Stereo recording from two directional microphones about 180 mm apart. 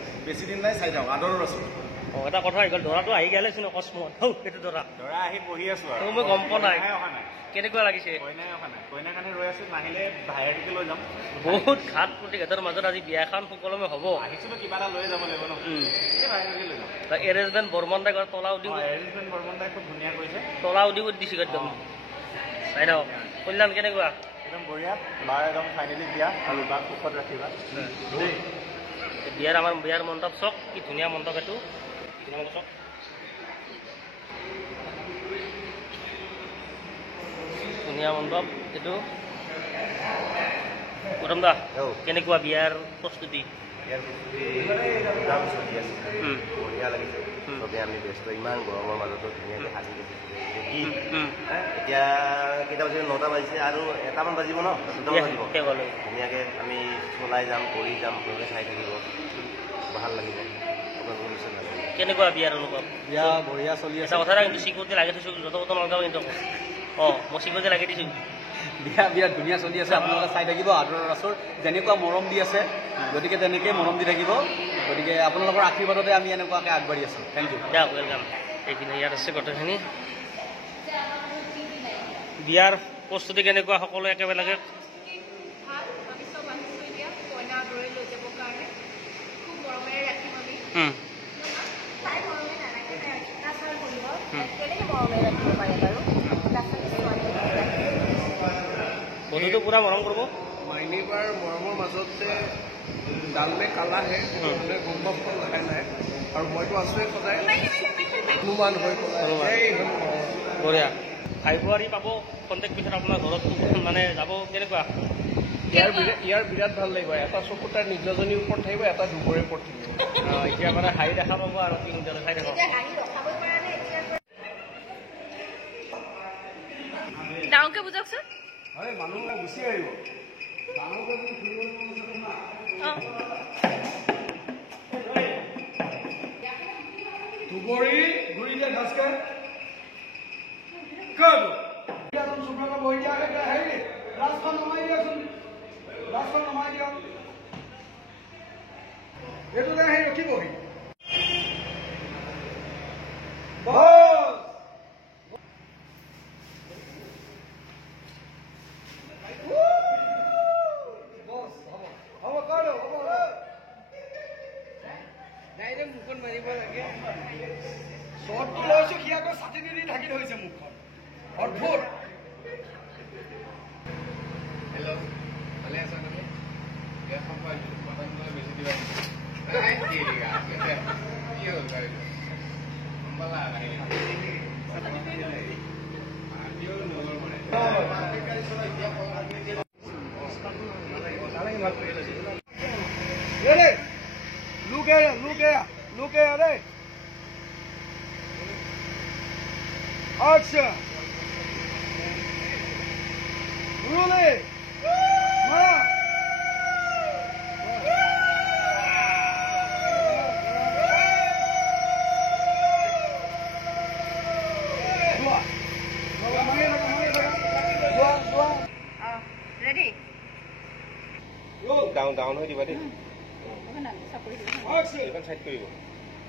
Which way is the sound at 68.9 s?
Centre (ahead or behind).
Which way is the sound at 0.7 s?
10° right (ahead or behind).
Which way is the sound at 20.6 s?
5° right (ahead or behind).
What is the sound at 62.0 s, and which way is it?
A man's voice, 5° left (ahead or behind).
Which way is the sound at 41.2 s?
Centre (ahead or behind).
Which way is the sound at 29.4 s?
Centre (ahead or behind).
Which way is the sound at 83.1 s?
5° left (ahead or behind).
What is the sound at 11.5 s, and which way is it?
A man's voice, centre (ahead or behind).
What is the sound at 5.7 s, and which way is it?
A man's voice, 5° left (ahead or behind).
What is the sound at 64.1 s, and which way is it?
A man's voice, 5° left (ahead or behind).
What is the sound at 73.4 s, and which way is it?
A man's voice, centre (ahead or behind).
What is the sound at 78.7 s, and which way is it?
A man's voice, centre (ahead or behind).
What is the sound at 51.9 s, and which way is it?
A man's voice, 10° right (ahead or behind).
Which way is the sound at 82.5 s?
15° left (ahead or behind).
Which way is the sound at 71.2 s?
15° right (ahead or behind).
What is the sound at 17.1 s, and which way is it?
A man's voice, centre (ahead or behind).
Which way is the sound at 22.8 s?
Centre (ahead or behind).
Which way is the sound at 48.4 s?
10° right (ahead or behind).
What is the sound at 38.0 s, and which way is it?
Speech, centre (ahead or behind).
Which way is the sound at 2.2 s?
5° left (ahead or behind).